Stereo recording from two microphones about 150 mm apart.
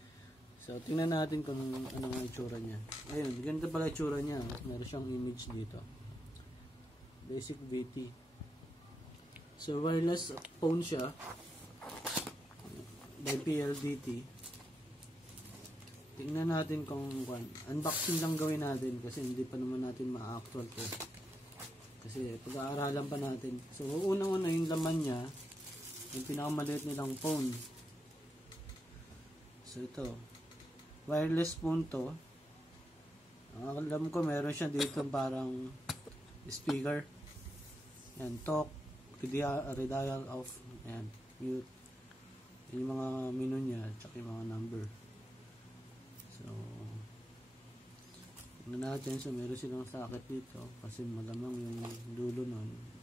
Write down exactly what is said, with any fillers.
So, tingnan natin kung ano ang itsura niya. Ayun, ganito pala itsura niya. Meron siyang image dito. Basic V T. So, wireless phone siya. By P L D T. Tingnan natin kung unboxing lang gawin natin kasi hindi pa naman natin ma-actual to. Kasi pag-aaralan pa natin. So, unang-una yung laman niya, yung pinakamaliit nilang phone. So, ito. Wireless phone to. Ang alam ko meron siya dito parang speaker. Yan, talk, redial off, yan, mute. Yan yung mga menu niya, tsaka yung mga number. So, tingnan natin. So, meron silang socket dito kasi malamang yung dulo nun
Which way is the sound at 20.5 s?
30° left (ahead or behind).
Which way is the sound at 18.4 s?
15° left (ahead or behind).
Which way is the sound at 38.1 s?
15° left (ahead or behind).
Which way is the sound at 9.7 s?
30° left (ahead or behind).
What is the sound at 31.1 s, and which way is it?
Speech, 15° left (ahead or behind).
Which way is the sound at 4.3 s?
25° left (ahead or behind).